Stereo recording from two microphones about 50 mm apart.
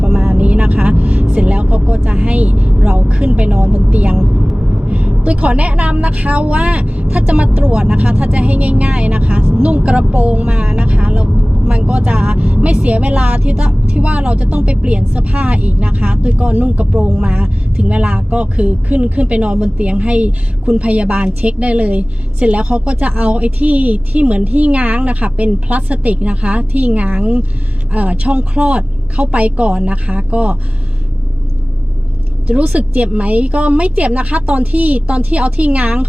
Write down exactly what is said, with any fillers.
ประมาณนี้นะคะเสร็จแล้วเขาก็จะให้เราขึ้นไปนอนบนเตียงตุ้ยขอแนะนำนะคะว่าถ้าจะมาตรวจนะคะถ้าจะให้ง่ายๆนะคะนุ่งกระโปรงมานะคะแล้วมันก็จะไม่เสียเวลาที่ที่ว่าเราจะต้องไปเปลี่ยนเสื้อผ้าอีกนะคะตุ้ยก็นุ่งกระโปรงมาถึงเวลาก็คือขึ้นขึ้นไปนอนบนเตียงให้คุณพยาบาลเช็คได้เลยเสร็จแล้วเขาก็จะเอาไอ้ที่ที่เหมือนที่ง้างนะคะเป็นพลาสติกนะคะที่ง้างช่องคลอดเข้าไปก่อนนะคะก็จะรู้สึกเจ็บไหมก็ไม่เจ็บนะคะตอนที่ตอนที่เอาที่ง้าง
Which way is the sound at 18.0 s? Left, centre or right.
Right.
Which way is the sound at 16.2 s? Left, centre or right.
Right.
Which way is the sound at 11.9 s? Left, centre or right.
Right.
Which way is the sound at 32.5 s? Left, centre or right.
Right.